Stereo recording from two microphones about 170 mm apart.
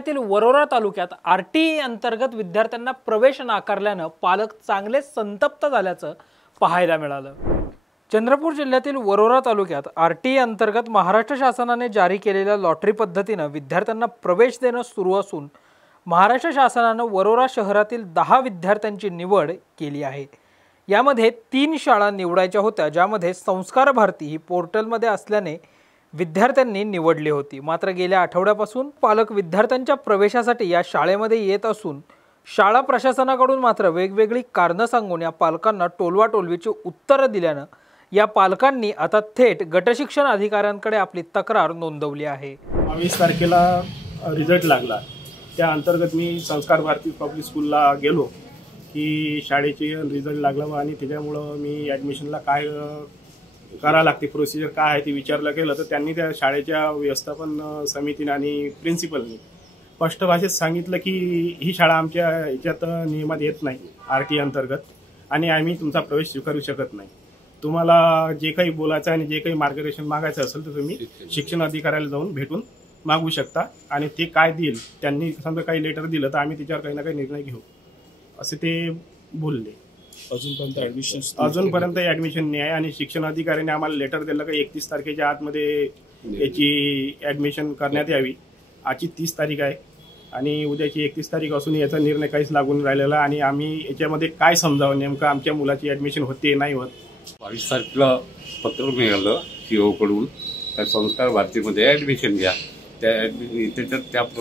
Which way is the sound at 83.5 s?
10° left (ahead or behind).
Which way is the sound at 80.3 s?
50° left (ahead or behind).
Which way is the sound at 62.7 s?
10° left (ahead or behind).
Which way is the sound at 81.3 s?
10° left (ahead or behind).